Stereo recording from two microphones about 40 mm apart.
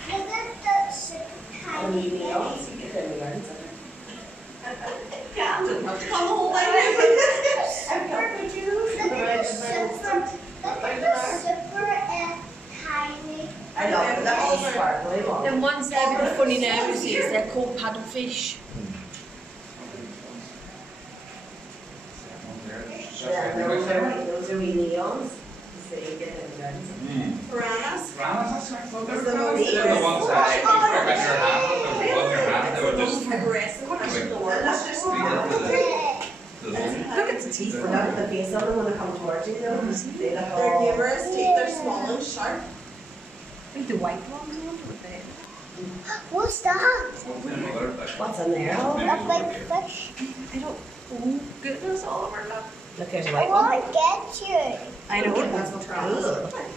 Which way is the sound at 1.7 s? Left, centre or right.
Centre.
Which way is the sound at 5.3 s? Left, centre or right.
Centre.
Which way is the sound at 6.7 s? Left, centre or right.
Centre.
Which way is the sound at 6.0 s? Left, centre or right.
Right.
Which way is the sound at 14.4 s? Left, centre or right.
Centre.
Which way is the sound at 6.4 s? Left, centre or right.
Right.